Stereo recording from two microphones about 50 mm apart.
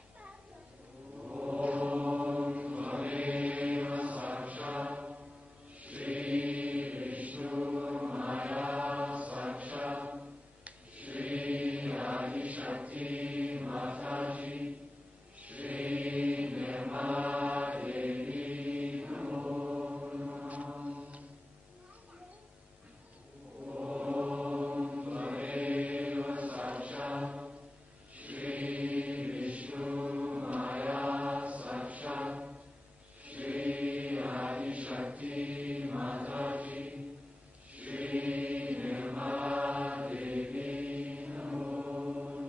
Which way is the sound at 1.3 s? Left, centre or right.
Right.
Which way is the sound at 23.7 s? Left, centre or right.
Right.